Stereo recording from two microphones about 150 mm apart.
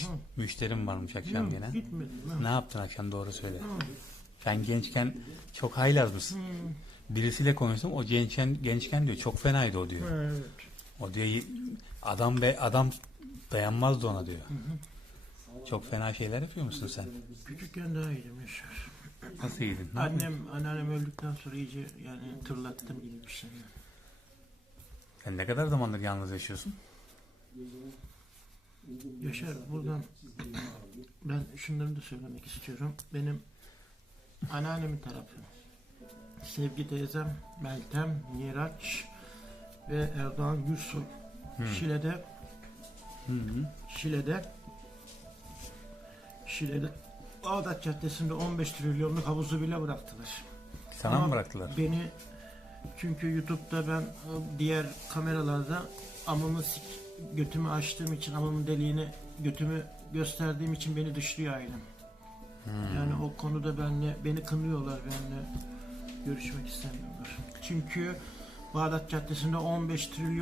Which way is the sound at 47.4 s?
Centre (ahead or behind).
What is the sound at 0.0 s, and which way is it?
Speech, 30° left (ahead or behind).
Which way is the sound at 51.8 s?
Centre (ahead or behind).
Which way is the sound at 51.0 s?
20° left (ahead or behind).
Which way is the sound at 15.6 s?
40° left (ahead or behind).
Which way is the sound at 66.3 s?
Centre (ahead or behind).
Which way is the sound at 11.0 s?
30° left (ahead or behind).